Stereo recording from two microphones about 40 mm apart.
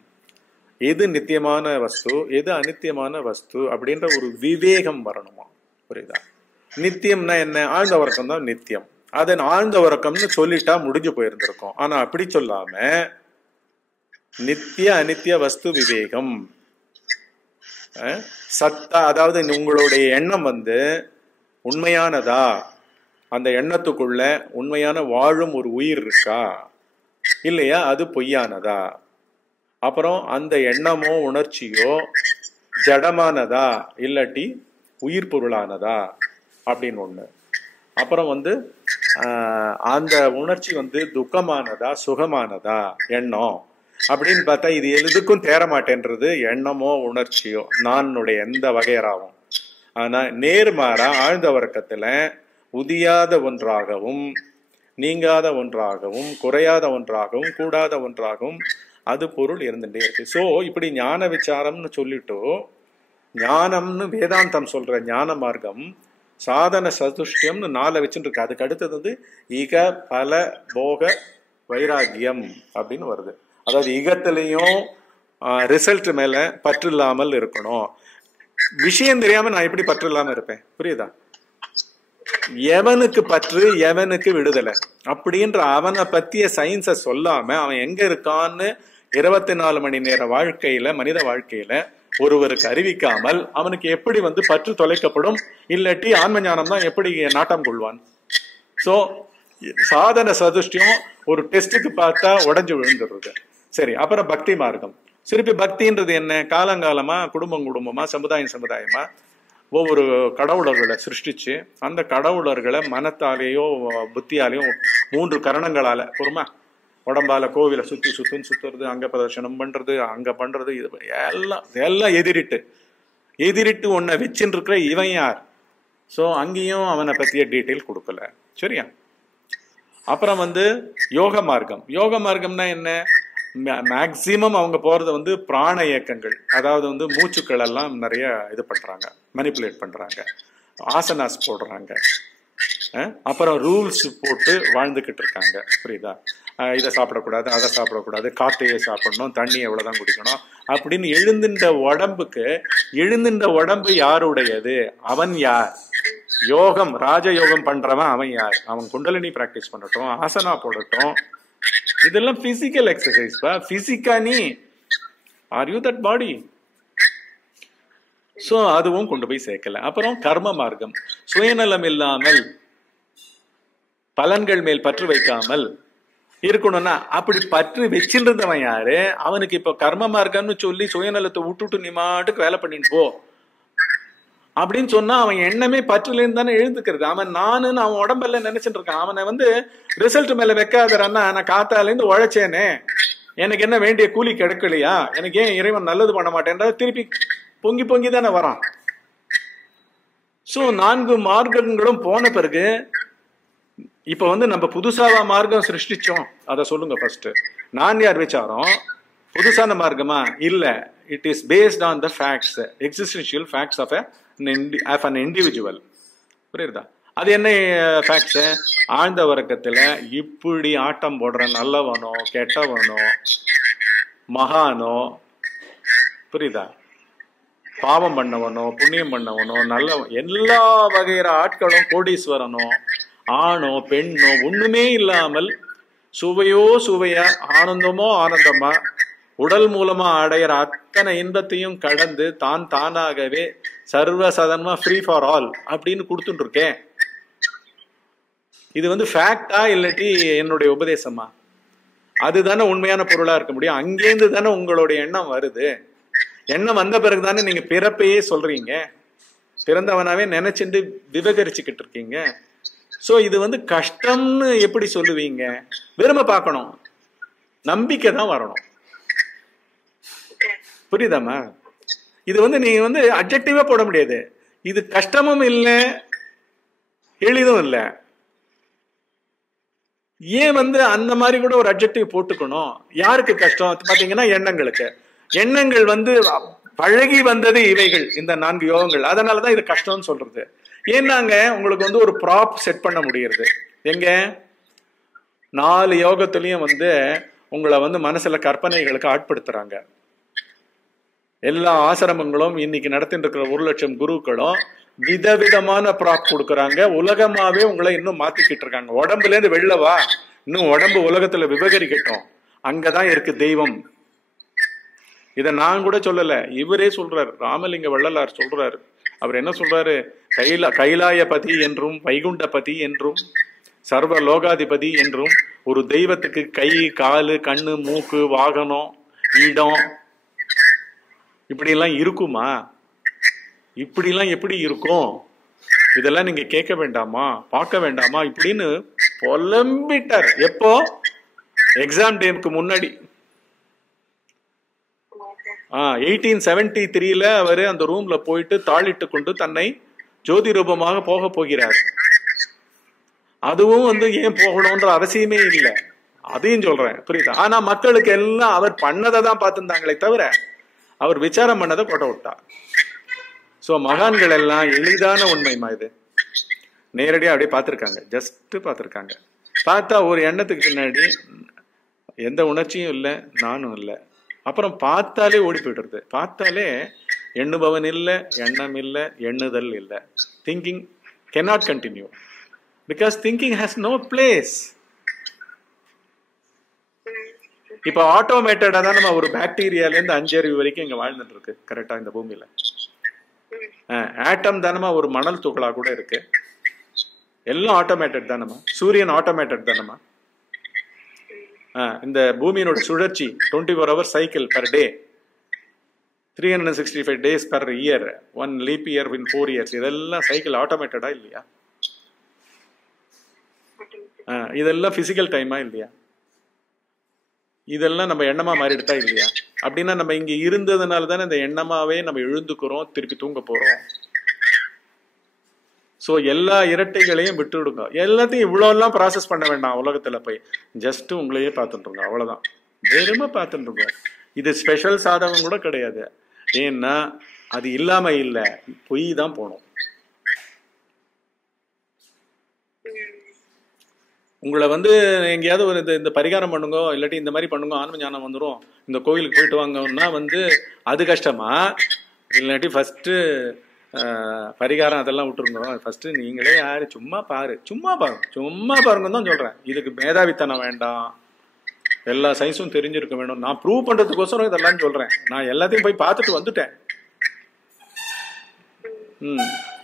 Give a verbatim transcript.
எது நித்தியமான வஸ்து எது அநித்தியமான வஸ்து அப்படின்ற ஒரு விவேகம் வரணுமா. புரியுதா? நித்தியம்னா என்ன? ஆழ்ந்த உறக்கம் தான் நித்தியம். அதன் ஆழ்ந்த உறக்கம்னு சொல்லிட்டா முடிஞ்சு போயிருந்திருக்கும். ஆனா அப்படி சொல்லாம நித்திய அநித்திய வஸ்து விவேகம், சத்தா, அதாவது உங்களுடைய எண்ணம் வந்து உண்மையானதா, அந்த எண்ணத்துக்குள்ள உண்மையான வாழும் ஒரு உயிர் இருக்கா இல்லையா, அது பொய்யானதா, அப்புறம் அந்த எண்ணமோ உணர்ச்சியோ ஜடமானதா இல்லாட்டி உயிர் பொருளானதா அப்படின்னு ஒண்ணு. அப்புறம் வந்து ஆஹ் அந்த உணர்ச்சி வந்து துக்கமானதா சுகமானதா எண்ணம் அப்படின்னு பார்த்தா இது எதுக்கும் தேர மாட்டேன்றது எண்ணமோ உணர்ச்சியோ நானுடைய எந்த வகையராகும். ஆனா நேர்மாறா ஆழ்ந்த உறக்கத்துல உதியாத ஒன்றாகவும் நீங்காத ஒன்றாகவும் குறையாத ஒன்றாகவும் கூடாத ஒன்றாகவும் அது பொருள் இருந்துட்டே இருக்கு. சோ இப்படி ஞான விசாரம்னு சொல்லிட்டு ஞானம்னு வேதாந்தம் சொல்ற ஞான மார்க்கம் சாதன சதுஷ்டியம்னு நாளை வச்சுட்டு இருக்கு. அதுக்கு அடுத்தது வந்து இக பல போக வைராகியம் அப்படின்னு வருது. அதாவது இகத்திலையும் ரிசல்ட் மேல பற்று இல்லாமல் இருக்கணும். விஷயம் தெரியாம நான் எப்படி பற்று இல்லாம இருப்பேன்? புரியுதா? எவனுக்கு பற்று எவனுக்கு விடுதலை அப்படின்ற அவனை பத்திய சயின்ஸ சொல்லாம அவன் எங்க இருக்கான்னு இருபத்தி நாலு மணி நேர வாழ்க்கையில மனித வாழ்க்கையில ஒருவருக்கு அறிவிக்காமல் அவனுக்கு எப்படி வந்து பற்று தொலைக்கப்படும்? இல்லாட்டி ஆன்ம ஞானம் தான் எப்படி நாட்டம் கொள்வான்? சோ சாதன சதுஷ்டியம் ஒரு டெஸ்டுக்கு பார்த்தா உடஞ்சு விழுந்துடுறது. சரி, அப்புறம் பக்தி மார்க்கம். திருப்பி பக்தின்றது என்ன? காலங்காலமா குடும்பம் குடும்பமா சமுதாயம் சமுதாயமா ஒவ்வொரு கடவுளர்களை சிருஷ்டிச்சு அந்த கடவுளர்களை மனத்தாலேயோ புத்தியாலேயோ மூன்று கரணங்களால பொறுமா உடம்பால கோவிலை சுத்தி சுத்துன்னு சுத்துறது, அங்க பிரதர்ஷனம் பண்றது, அங்க பண்றது, இது எல்லாம் எல்லாம் எதிரிட்டு எதிரிட்டு ஒன்ன வச்சுன்னு இருக்கிற இவன் யார்? சோ அங்கேயும் அவனை பத்திய டீட்டெயில் கொடுக்கல. சரியா? அப்புறம் வந்து யோக மார்க்கம். யோக மார்க்கம்னா என்ன? மேக்சிமம் அவங்க போறது வந்து பிராண இயக்கங்கள், அதாவது வந்து மூச்சுக்கள் எல்லாம் நிறைய இது பண்றாங்க, மனிப்புலேட் பண்றாங்க, ஆசனாஸ் போடுறாங்க, அப்புறம் ரூல்ஸ் போட்டு வாழ்ந்துகிட்டு இருக்காங்க. புரியுதா? இதை சாப்பிடக்கூடாது, அதை சாப்பிடக்கூடாது, காற்றையே சாப்பிடணும், தண்ணி எவ்வளவுதான் குடிக்கணும் அப்படின்னு எழுந்துட்ட உடம்புக்கு எழுந்துட்ட உடம்பு யாருடையது? அவன் யார்? யோகம் ராஜயோகம் பண்றவன் அவன் யார்? அவன் குண்டலினி பிராக்டிஸ் பண்ணட்டும், ஆசனா போடட்டும், இதெல்லாம் பிசிக்கல் எக்ஸசைஸ் பா. பிசிக்கா நீ are you that body? So அதுவும் கொண்டு போய் சேர்க்கல. அப்புறம் கர்ம மார்க்கம். சுயநலம் இல்லாமல் பலன்கள் மேல் பற்று வைக்காமல் இருக்கணும்னா அப்படி பற்று வச்சிருந்தவன் யாரு? அவனுக்கு இப்ப கர்ம மார்க்கம்னு சொல்லி சுயநலத்தை விட்டுட்டு நீ மாட்டுக்கு வேலை பண்ணிட்டு போ அப்படின்னு சொன்னா அவன் எண்ணமே பற்றுல இருந்து தானே எழுந்துக்கிறது. அவன் நானுன்னு அவன் உடம்பெல்லாம் நினைச்சிட்டு இருக்கான். அவனை வந்து ரிசல்ட் மேல வைக்காதறான்னா நான் காத்தால இருந்து உழைச்சேனே, எனக்கு என்ன வேண்டிய கூலி கிடைக்கலையா, எனக்கு ஏன் இறைவன் நல்லது பண்ண மாட்டேன்ற திருப்பி பொங்கி பொங்கி தானே வரான். சோ நான்கு மார்க்கங்களும் போன பிறகு இப்ப வந்து நம்ம புதுசாவா மார்க்கம் சிருஷ்டிச்சோம்? அத சொல்லுங்க ஃபர்ஸ்ட். நான் யார் விசாரம் புதுசான மார்க்கமா? இல்ல, it is based on the facts, existential facts of of an individual. புரியுதா? அது என்ன ஃபேக்ட்ஸ்? ஆழ்ந்த உறக்கத்துல இப்படி ஆட்டம் போடுற நல்லவனோ கெட்டவனோ மகானோ, புரியுதா, பாவம் பண்ணவனோ புண்ணியம் பண்ணவனோ நல்லவன், எல்லா வகையிற ஆட்களும் கோடீஸ்வரனோ ஆணோ பெண்ணோ ஒண்ணுமே இல்லாமல் சுவையோ சுவையா ஆனந்தமோ ஆனந்தமா உடல் மூலமா அடையிற அத்தனை இன்பத்தையும் கடந்து தான் தானாகவே சர்வசாதாரணமா ஃப்ரீ ஃபார் ஆல் அப்படின்னு கொடுத்துட்டு இருக்கேன். இது வந்து ஃபேக்டா இல்லாட்டி என்னுடைய உபதேசமா? அதுதானே உண்மையான பொருளா இருக்க முடியும். அங்கேருந்து தானே உங்களுடைய எண்ணம் வருது. எண்ணம் வந்த பிறகு தானே நீங்க பிறப்பையே சொல்றீங்க, பிறந்தவனாவே நினைச்சுட்டு விவகரிச்சுக்கிட்டு இருக்கீங்க. ஸோ இது வந்து கஷ்டம்னு எப்படி சொல்லுவீங்க? விரும்ப பார்க்கணும், நம்பிக்கை தான் வரணும். புரியுதாமா? இது வந்து நீங்க வந்து அட்ஜெக்டிவா போட முடியாது. இது கஷ்டமும் இல்லை, எளிதும் இல்லை. ஏன் வந்து அந்த மாதிரி கூட ஒரு அட்ஜெக்டிவ் போட்டுக்கணும்? யாருக்கு கஷ்டம் பாத்தீங்கன்னா எண்ணங்களுக்கு. எண்ணங்கள் வந்து பழகி வந்தது இவைகள், இந்த நான்கு யோகங்கள். அதனாலதான் இது கஷ்டம்னு சொல்றது. ஏன்னாங்க உங்களுக்கு வந்து ஒரு ப்ராப் செட் பண்ண முடியுது. எங்க நாலு யோகத்திலையும் வந்து உங்களை வந்து மனசுல கற்பனைகளுக்கு ஆட்படுத்துறாங்க. எல்லா ஆசிரமங்களும் இன்னைக்கு நடத்திட்டு இருக்கிற ஒரு லட்சம் குருக்களும் விதவிதமான ப்ராப் கொடுக்குறாங்க. உலகமாவே உங்களை இன்னும் மாத்திக்கிட்டு இருக்காங்க. உடம்புல இருந்து வெளிலவா, இன்னும் உடம்பு உலகத்துல விவகரிக்கட்டும், அங்கதான் இருக்கு தெய்வம். இத நான் கூட சொல்லல, இவரே சொல்றாரு, ராமலிங்க வள்ளலார் சொல்றாரு. அவர் என்ன சொல்றாரு? கைலா கைலாயபதி என்றும் வைகுண்டபதி என்றும் சர்வ லோகாதிபதி என்றும் ஒரு தெய்வத்துக்கு கை, காலு, கண்ணு, மூக்கு, வாகனம், இடம் இப்படி எல்லாம் இருக்குமா? இப்படி எல்லாம் எப்படி இருக்கும்? இதெல்லாம் நீங்க கேட்க வேண்டாமா, பார்க்க வேண்டாமா இப்படின்னு புலம்பிட்டார். எப்போ? எக்ஸாம் டைமுக்கு முன்னாடி. ஆஹ் எயிட்டீன் செவன்டி த்ரீல அவரு அந்த ரூம்ல போயிட்டு தாளிட்டு கொண்டு தன்னை ஜோதி ரூபமாக போக போகிறார். அதுவும் வந்து ஏன் போகணும்ன்ற அவசியமே இல்லை, அதையும் சொல்றேன், புரியுதா? ஆனா மக்களுக்கு எல்லாம் அவர் பண்ணதை தான் பார்த்துருந்தாங்களே தவிர அவர் விசாரம் பண்ணதை கொட்ட விட்டார். ஸோ மகான்கள் எல்லாம் எளிதான உண்மைமா இது நேரடியாக அப்படியே பார்த்துருக்காங்க, ஜஸ்ட் பார்த்துருக்காங்க. பார்த்தா ஒரு எண்ணத்துக்கு பின்னாடி எந்த உணர்ச்சியும் இல்லை, நானும் இல்லை. அப்புறம் பார்த்தாலே ஓடி போய்டுறது. பார்த்தாலே எண்ணுபவன் இல்லை, எண்ணம் இல்லை, எண்ணுதல் இல்லை. Thinking cannot continue because thinking has no place. இப்போ ஆட்டோமேட்டடா தான் நம்ம ஒரு பாக்டீரியால இருந்து அஞ்சறிவு வரைக்கும் இங்க வாழ்ந்துட்டு இருக்கு, கரெக்டா? இந்த பூமியில ஆட்டம் தானமா ஒரு மணல் துகளா கூட இருக்கு. எல்லாம் ஆட்டோமேட்டட் தானமா. சூரியன் ஆட்டோமேட்டட் தானமா. இந்த பூமியினோட சுழற்சி twenty four hour cycle per day, three hundred sixty five days per year, one leap year in four years, இதெல்லாம் சைக்கிள் ஆட்டோமேட்டடா இல்லையா? இதெல்லாம் பிசிக்கல் டைமா இல்லையா? இதெல்லாம் நம்ம எண்ணமா மாறிடுதா இல்லையா? அப்படின்னா நம்ம இங்க இருந்ததுனால தானே இந்த எண்ணமாவே நம்ம எழுந்துக்கிறோம், திருப்பி தூங்க போறோம். ஸோ எல்லா இரட்டைகளையும் விட்டு விடுங்க. எல்லாத்தையும் இவ்வளோ எல்லாம் ப்ராசஸ் பண்ண வேண்டாம். உலகத்துல போய் ஜஸ்ட் உங்களையே பார்த்துட்டுருங்க, அவ்வளவுதான். வெறுமை பார்த்துட்டுருங்க. இது ஸ்பெஷல் சாதகம் கூட கிடையாது. ஏன்னா அது இல்லாம இல்லை, பொய் தான் போகணும். உங்களை வந்து எங்கேயாவது ஒரு இந்த பரிகாரம் பண்ணுங்க, இல்லாட்டி இந்த மாதிரி பண்ணுங்க, ஆன்ம ஞானம் வந்துடும், இந்த கோயிலுக்கு போயிட்டு வாங்கன்னா வந்து அது கஷ்டமா? இல்லாட்டி ஃபர்ஸ்ட் பரிகாரம் அதெல்லாம் விட்டுருங்க, ஃபர்ஸ்ட் நீங்களே யாரு சும்மா பாரு, சும்மா பாருங்க, சும்மா பாருங்க தான் சொல்றேன். இதுக்கு மேதாவித்தனம் வேண்டாம், எல்லா சயின்ஸும் தெரிஞ்சிருக்க வேணும். நான் ப்ரூவ் பண்றதுக்கோசரம் இதெல்லாம் சொல்றேன். நான் எல்லாத்தையும் போய் பார்த்துட்டு வந்துட்டேன். ம்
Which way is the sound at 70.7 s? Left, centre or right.
Left.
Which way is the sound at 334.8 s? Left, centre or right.
Centre.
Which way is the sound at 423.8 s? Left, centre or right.
Centre.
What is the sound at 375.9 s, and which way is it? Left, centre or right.
A man's voice, centre.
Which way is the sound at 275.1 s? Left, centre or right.
Centre.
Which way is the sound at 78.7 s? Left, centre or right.
Centre.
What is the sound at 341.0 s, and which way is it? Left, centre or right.
Whistling, centre.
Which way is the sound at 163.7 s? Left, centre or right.
Right.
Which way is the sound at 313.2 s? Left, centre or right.
Centre.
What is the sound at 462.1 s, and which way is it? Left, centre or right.
Speech, centre.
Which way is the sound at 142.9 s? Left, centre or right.
Centre.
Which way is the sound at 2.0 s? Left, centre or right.
Left.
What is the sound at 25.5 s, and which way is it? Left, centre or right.
Speech, centre.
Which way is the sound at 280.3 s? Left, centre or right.
Centre.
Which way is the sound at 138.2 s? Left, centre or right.
Centre.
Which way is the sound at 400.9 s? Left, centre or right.
Centre.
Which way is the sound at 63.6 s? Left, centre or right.
Left.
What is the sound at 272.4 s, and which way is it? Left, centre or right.
A man's voice, centre.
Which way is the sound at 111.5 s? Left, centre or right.
Centre.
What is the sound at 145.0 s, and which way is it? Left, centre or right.
Speech, centre.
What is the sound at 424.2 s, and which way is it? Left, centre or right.
Whistle, centre.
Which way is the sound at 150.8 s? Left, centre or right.
Centre.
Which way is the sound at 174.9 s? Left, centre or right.
Left.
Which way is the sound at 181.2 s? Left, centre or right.
Right.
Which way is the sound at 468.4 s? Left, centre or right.
Centre.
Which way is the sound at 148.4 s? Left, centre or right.
Centre.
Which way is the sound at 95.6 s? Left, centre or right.
Centre.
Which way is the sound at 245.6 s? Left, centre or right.
Centre.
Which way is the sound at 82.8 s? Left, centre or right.
Centre.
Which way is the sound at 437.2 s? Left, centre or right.
Left.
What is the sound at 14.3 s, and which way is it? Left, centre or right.
A man's voice, centre.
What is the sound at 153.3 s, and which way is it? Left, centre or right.
Speech, centre.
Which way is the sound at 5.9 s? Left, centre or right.
Centre.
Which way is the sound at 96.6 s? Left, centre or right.
Centre.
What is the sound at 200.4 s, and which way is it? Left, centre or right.
A man's voice, centre.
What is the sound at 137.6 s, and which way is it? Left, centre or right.
Speech, left.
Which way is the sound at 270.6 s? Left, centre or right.
Centre.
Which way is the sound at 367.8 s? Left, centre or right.
Left.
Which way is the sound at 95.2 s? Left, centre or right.
Right.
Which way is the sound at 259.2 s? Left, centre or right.
Centre.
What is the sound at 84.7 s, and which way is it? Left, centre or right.
Speech, centre.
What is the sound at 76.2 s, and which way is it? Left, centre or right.
Speech, centre.